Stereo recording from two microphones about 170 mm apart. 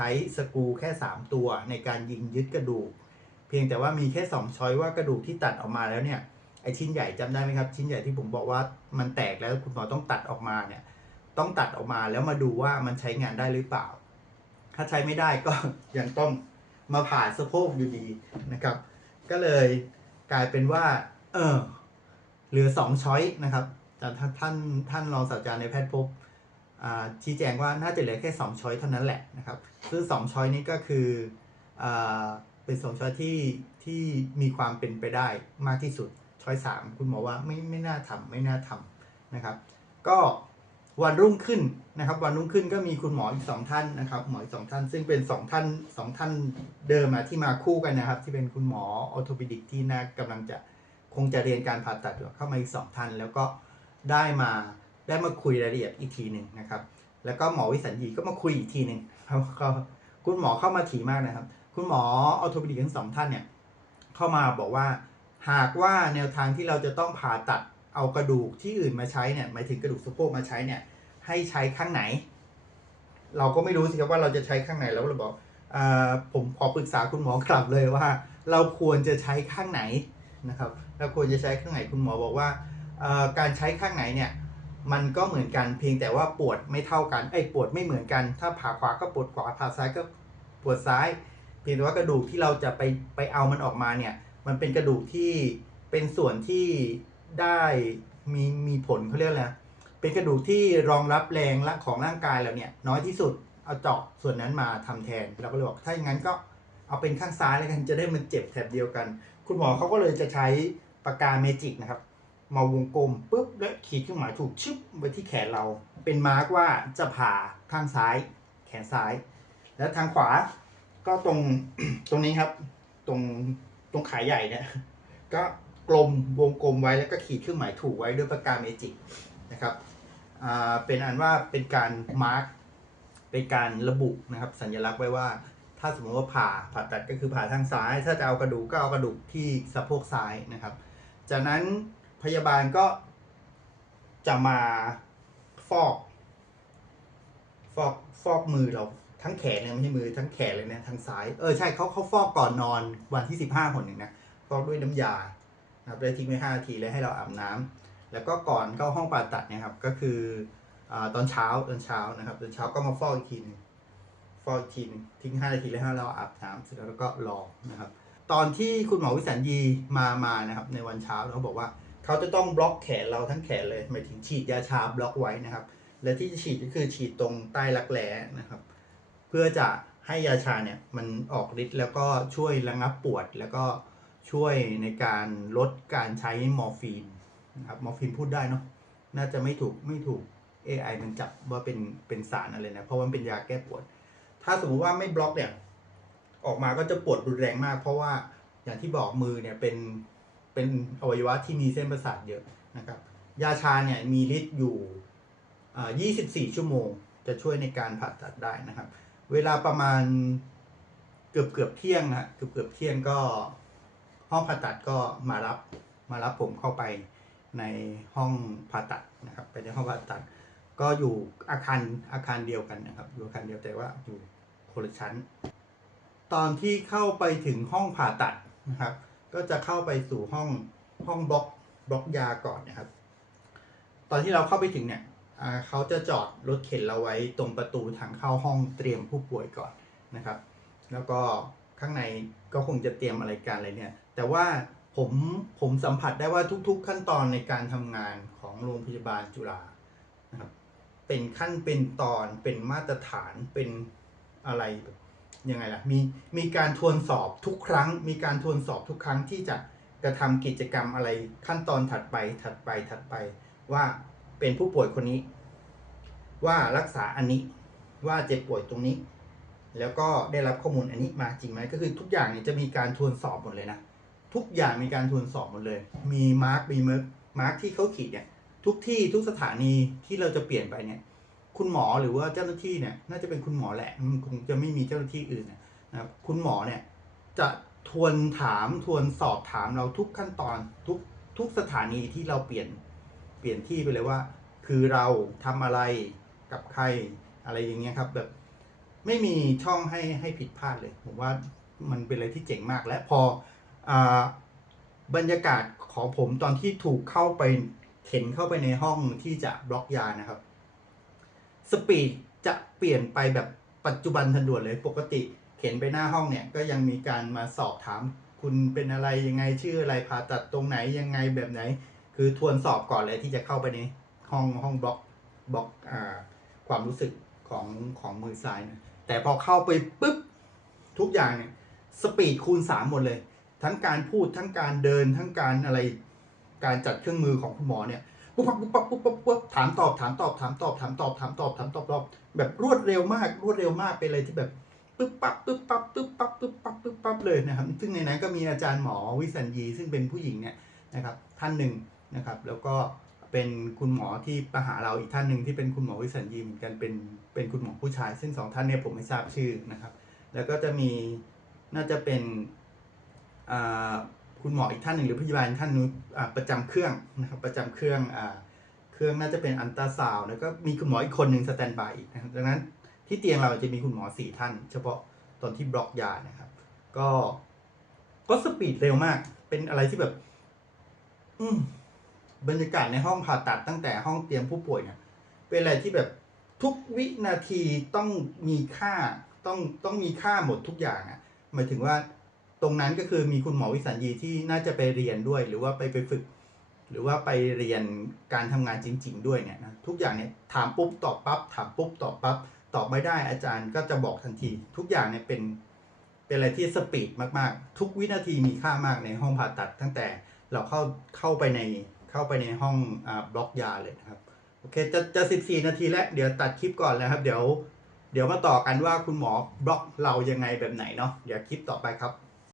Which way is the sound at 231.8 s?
15° left (ahead or behind).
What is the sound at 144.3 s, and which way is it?
Speech, 10° left (ahead or behind).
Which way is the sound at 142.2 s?
10° left (ahead or behind).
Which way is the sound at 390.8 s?
10° left (ahead or behind).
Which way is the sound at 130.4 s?
15° left (ahead or behind).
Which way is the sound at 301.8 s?
15° left (ahead or behind).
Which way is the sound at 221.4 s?
10° left (ahead or behind).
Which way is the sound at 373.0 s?
10° left (ahead or behind).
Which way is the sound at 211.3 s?
10° left (ahead or behind).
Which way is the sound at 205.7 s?
15° left (ahead or behind).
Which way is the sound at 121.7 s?
10° left (ahead or behind).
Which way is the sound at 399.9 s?
15° left (ahead or behind).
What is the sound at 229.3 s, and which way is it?
Speech, 15° left (ahead or behind).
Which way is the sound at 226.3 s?
15° left (ahead or behind).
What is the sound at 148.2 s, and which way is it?
Speech, 15° left (ahead or behind).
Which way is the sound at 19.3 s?
15° left (ahead or behind).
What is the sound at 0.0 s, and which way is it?
Speech, 15° left (ahead or behind).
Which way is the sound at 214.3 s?
15° left (ahead or behind).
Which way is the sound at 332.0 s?
15° left (ahead or behind).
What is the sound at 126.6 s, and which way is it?
Speech, 10° left (ahead or behind).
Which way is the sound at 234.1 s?
10° left (ahead or behind).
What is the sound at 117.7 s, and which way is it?
Speech, 15° left (ahead or behind).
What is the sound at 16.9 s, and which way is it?
Speech, 15° left (ahead or behind).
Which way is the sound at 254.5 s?
10° left (ahead or behind).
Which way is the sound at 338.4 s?
10° left (ahead or behind).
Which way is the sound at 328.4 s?
15° left (ahead or behind).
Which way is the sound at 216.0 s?
10° left (ahead or behind).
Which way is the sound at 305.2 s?
10° left (ahead or behind).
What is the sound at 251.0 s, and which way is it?
Speech, 15° left (ahead or behind).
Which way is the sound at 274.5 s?
15° left (ahead or behind).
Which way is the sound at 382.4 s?
15° left (ahead or behind).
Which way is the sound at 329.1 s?
10° left (ahead or behind).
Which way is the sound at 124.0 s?
10° left (ahead or behind).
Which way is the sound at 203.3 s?
15° left (ahead or behind).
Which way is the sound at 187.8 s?
15° left (ahead or behind).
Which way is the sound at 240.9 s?
15° left (ahead or behind).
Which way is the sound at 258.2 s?
15° left (ahead or behind).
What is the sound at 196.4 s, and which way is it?
Speech, 15° left (ahead or behind).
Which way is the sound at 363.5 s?
10° left (ahead or behind).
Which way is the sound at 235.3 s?
10° left (ahead or behind).